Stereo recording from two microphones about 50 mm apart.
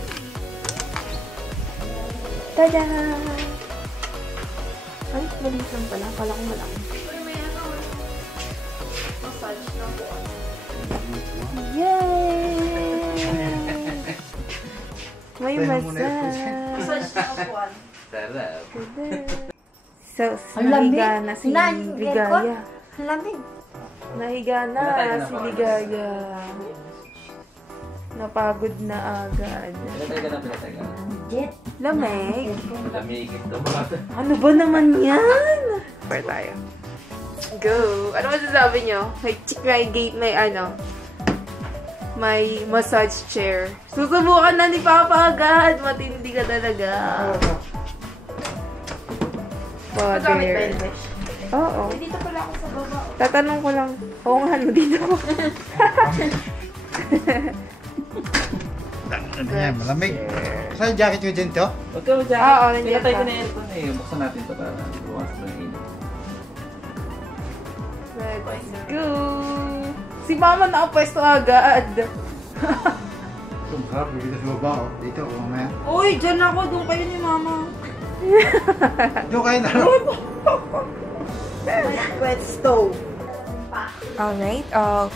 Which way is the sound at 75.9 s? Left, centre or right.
Left.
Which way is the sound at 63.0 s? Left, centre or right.
Right.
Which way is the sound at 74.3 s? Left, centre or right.
Right.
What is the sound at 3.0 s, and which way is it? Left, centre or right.
Music, right.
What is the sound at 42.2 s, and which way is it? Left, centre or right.
A woman's voice, right.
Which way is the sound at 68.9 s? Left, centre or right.
Right.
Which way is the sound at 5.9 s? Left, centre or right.
Centre.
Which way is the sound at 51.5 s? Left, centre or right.
Right.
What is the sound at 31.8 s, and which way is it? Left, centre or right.
Speech, right.